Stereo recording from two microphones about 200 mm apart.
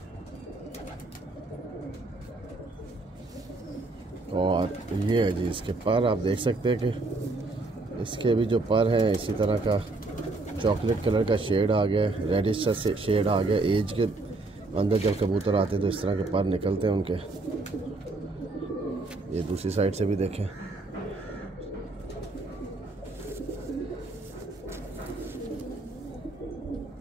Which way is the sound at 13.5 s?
25° right (ahead or behind).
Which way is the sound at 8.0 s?
25° right (ahead or behind).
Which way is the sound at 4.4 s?
25° right (ahead or behind).